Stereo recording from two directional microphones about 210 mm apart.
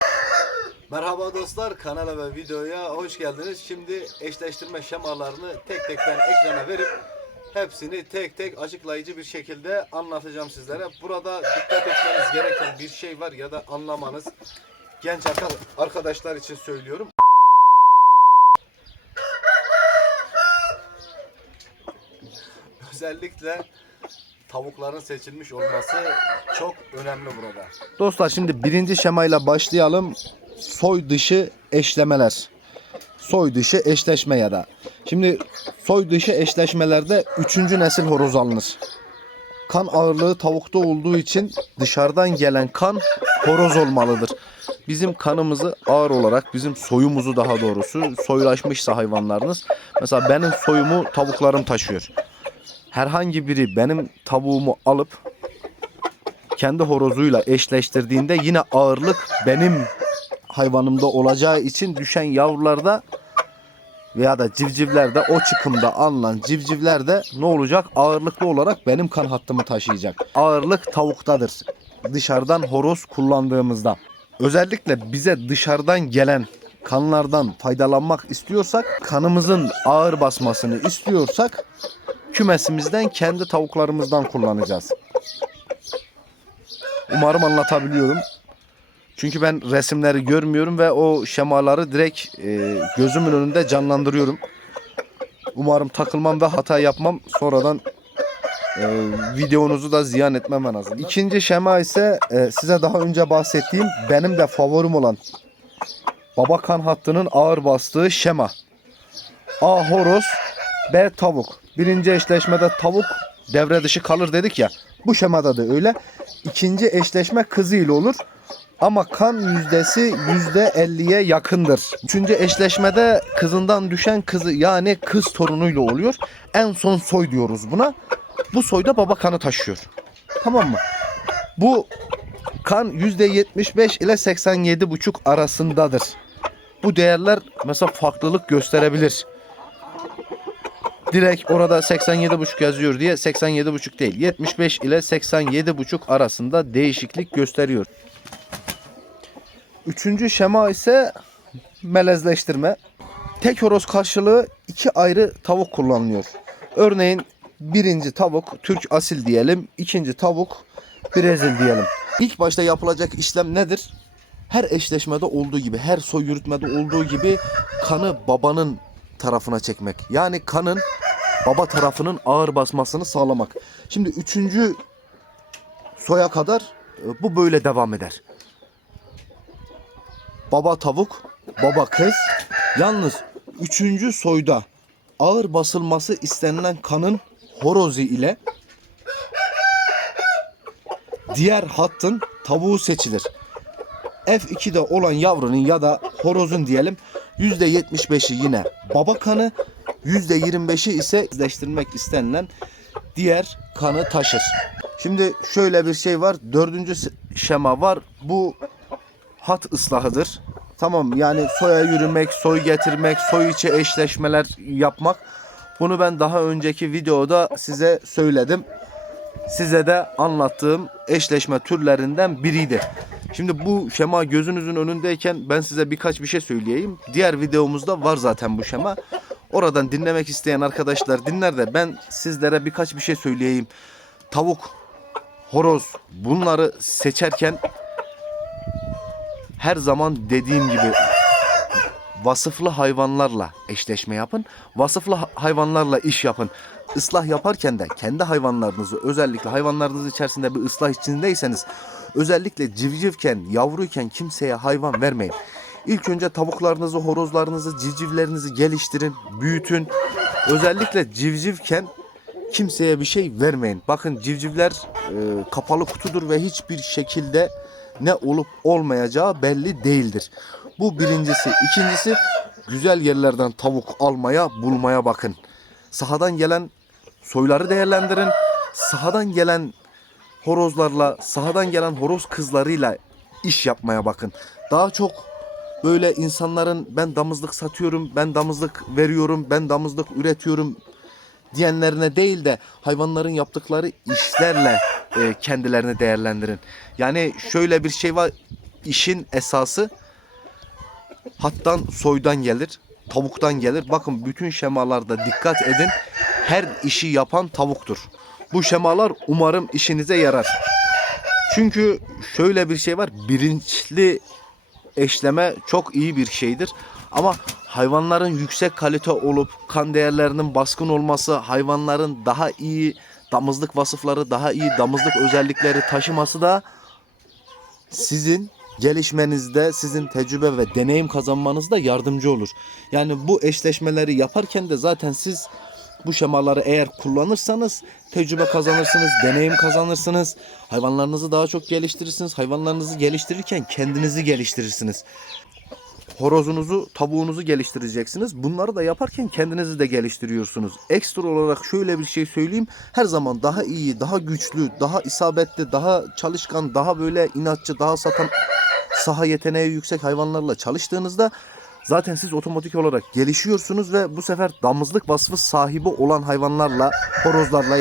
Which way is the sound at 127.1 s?
10° right (ahead or behind).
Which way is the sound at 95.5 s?
15° right (ahead or behind).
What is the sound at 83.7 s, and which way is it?
A man's voice, 10° right (ahead or behind).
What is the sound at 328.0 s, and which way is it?
Speech, 20° right (ahead or behind).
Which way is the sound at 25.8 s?
50° right (ahead or behind).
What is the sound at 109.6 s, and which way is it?
A man's voice, 10° right (ahead or behind).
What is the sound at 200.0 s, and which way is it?
Speech, 15° right (ahead or behind).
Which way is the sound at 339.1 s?
55° right (ahead or behind).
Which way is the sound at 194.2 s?
35° right (ahead or behind).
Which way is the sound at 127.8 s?
5° left (ahead or behind).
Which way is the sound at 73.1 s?
15° right (ahead or behind).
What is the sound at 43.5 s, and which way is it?
Speech, centre (ahead or behind).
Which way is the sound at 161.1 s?
10° right (ahead or behind).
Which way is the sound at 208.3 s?
20° right (ahead or behind).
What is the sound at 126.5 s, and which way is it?
Speech, 5° left (ahead or behind).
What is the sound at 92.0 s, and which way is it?
Speech, centre (ahead or behind).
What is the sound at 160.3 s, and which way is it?
Speech, 20° right (ahead or behind).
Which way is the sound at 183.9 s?
35° right (ahead or behind).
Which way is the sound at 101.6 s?
10° right (ahead or behind).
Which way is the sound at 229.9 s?
Centre (ahead or behind).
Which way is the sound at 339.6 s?
30° right (ahead or behind).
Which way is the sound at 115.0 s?
15° right (ahead or behind).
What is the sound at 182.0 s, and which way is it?
Chicken, 45° right (ahead or behind).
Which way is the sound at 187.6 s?
20° right (ahead or behind).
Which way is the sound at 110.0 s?
Centre (ahead or behind).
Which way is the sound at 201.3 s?
35° right (ahead or behind).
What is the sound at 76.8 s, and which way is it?
A man's voice, 10° right (ahead or behind).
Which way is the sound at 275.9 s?
15° left (ahead or behind).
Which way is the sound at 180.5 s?
20° right (ahead or behind).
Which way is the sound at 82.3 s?
5° right (ahead or behind).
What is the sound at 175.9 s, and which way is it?
Speech, 15° right (ahead or behind).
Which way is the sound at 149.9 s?
15° right (ahead or behind).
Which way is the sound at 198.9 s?
35° right (ahead or behind).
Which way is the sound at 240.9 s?
40° right (ahead or behind).